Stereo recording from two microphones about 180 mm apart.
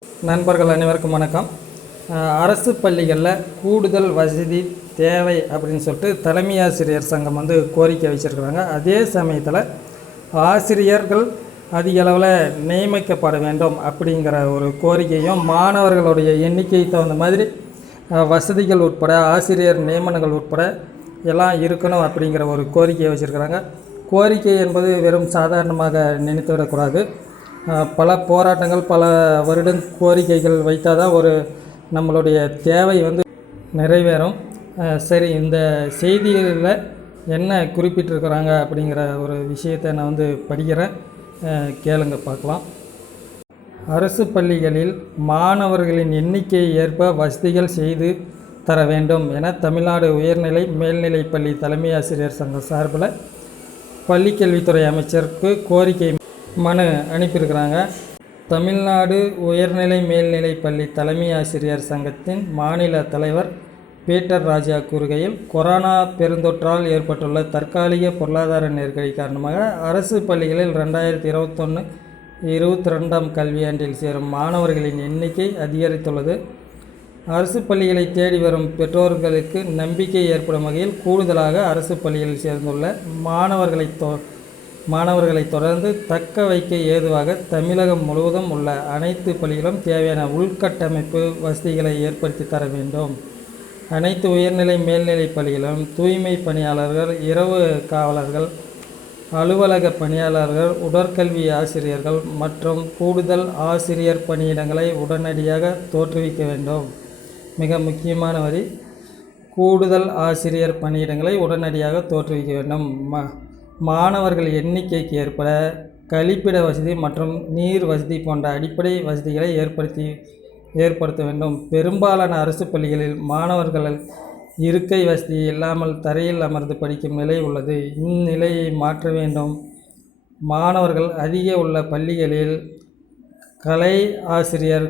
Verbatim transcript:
நண்பர்கள் அனைவருக்கும் வணக்கம். அரசு பள்ளிகளில் கூடுதல் வசதி தேவை அப்படின்னு சொல்லிட்டு தலைமை ஆசிரியர் சங்கம் வந்து கோரிக்கை வச்சுருக்குறாங்க. அதே சமயத்தில் ஆசிரியர்கள் அதிக அளவில் நியமிக்கப்பட வேண்டும் அப்படிங்கிற ஒரு கோரிக்கையும், மாணவர்களுடைய எண்ணிக்கைக்கு தகுந்த மாதிரி வசதிகள் உட்பட ஆசிரியர் நியமனங்கள் உட்பட எல்லாம் இருக்கணும் அப்படிங்கிற ஒரு கோரிக்கையை வச்சுருக்கிறாங்க. கோரிக்கை என்பது வெறும் சாதாரணமாக நினைத்து விடக்கூடாது. பல போராட்டங்கள், பல வருட கோரிக்கைகள் வைத்தால் தான் ஒரு நம்மளுடைய தேவை வந்து நிறைவேறும். சரி, இந்த செய்திகளில் என்ன குறிப்பிட்டிருக்கிறாங்க அப்படிங்கிற ஒரு விஷயத்தை நான் வந்து படிக்கிறேன், கேளுங்க பார்க்கலாம். அரசு பள்ளிகளில் மாணவர்களின் எண்ணிக்கையை ஏற்ப வசதிகள் செய்து தர வேண்டும் என தமிழ்நாடு உயர்நிலை மேல்நிலைப் பள்ளி தலைமை ஆசிரியர் சங்கம் சார்பில் பள்ளிக்கல்வித்துறை அமைச்சருக்கு கோரிக்கை மனு அனுப்பியிருக்கிறாங்க. தமிழ்நாடு உயர்நிலை மேல்நிலைப் பள்ளி தலைமை ஆசிரியர் சங்கத்தின் மாநில தலைவர் பீட்டர் ராஜா கூறுகையில், கொரோனா பெருந்தொற்றால் ஏற்பட்டுள்ள தற்காலிக பொருளாதார நெருக்கடி காரணமாக அரசு பள்ளிகளில் ரெண்டாயிரத்தி இருபத்தொன்று இருபத்தி ரெண்டாம் கல்வியாண்டில் சேரும் மாணவர்களின் எண்ணிக்கை அதிகரித்துள்ளது. அரசு பள்ளிகளை தேடி வரும் பெற்றோர்களுக்கு நம்பிக்கை ஏற்படும் வகையில் கூடுதலாக அரசு பள்ளிகளில் சேர்ந்துள்ள மாணவர்களை தொ மாணவர்களை தொடர்ந்து தக்க வைக்க ஏதுவாக தமிழகம் முழுவதும் உள்ள அனைத்து பள்ளிகளும் தேவையான உள்கட்டமைப்பு வசதிகளை ஏற்படுத்தி தர வேண்டும். அனைத்து உயர்நிலை மேல்நிலைப் பள்ளிகளும் தூய்மை பணியாளர்கள், இரவு காவலர்கள், அலுவலக பணியாளர்கள், உடற்கல்வி ஆசிரியர்கள் மற்றும் கூடுதல் ஆசிரியர் பணியிடங்களை உடனடியாக தோற்றுவிக்க வேண்டும். மிக முக்கியமான வரி, கூடுதல் ஆசிரியர் பணியிடங்களை உடனடியாக தோற்றுவிக்க வேண்டும். மா மாணவர்கள் எண்ணிக்கைக்கு ஏற்பட கழிப்பிட வசதி மற்றும் நீர் வசதி போன்ற அடிப்படை வசதிகளை ஏற்படுத்தி ஏற்படுத்த வேண்டும். பெரும்பாலான அரசு பள்ளிகளில் மாணவர்கள் இருக்கை வசதி இல்லாமல் தரையில் அமர்ந்து படிக்கும் நிலை உள்ளது. இந்நிலையை மாற்ற வேண்டும். மாணவர்கள் அதிக உள்ள பள்ளிகளில் கலை ஆசிரியர்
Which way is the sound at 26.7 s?
30° right (ahead or behind).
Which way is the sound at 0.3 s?
Centre (ahead or behind).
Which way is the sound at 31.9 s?
15° right (ahead or behind).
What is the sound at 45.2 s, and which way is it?
Mantra, 5° left (ahead or behind).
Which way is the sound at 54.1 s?
5° left (ahead or behind).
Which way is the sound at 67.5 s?
5° left (ahead or behind).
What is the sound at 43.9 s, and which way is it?
Speech, 10° left (ahead or behind).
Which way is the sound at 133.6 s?
5° left (ahead or behind).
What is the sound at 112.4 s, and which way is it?
A man's voice, centre (ahead or behind).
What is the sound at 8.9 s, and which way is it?
A man's voice, 15° right (ahead or behind).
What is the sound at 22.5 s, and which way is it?
A man's voice, 15° right (ahead or behind).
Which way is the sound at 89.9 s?
Centre (ahead or behind).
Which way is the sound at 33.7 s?
10° left (ahead or behind).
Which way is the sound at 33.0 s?
15° right (ahead or behind).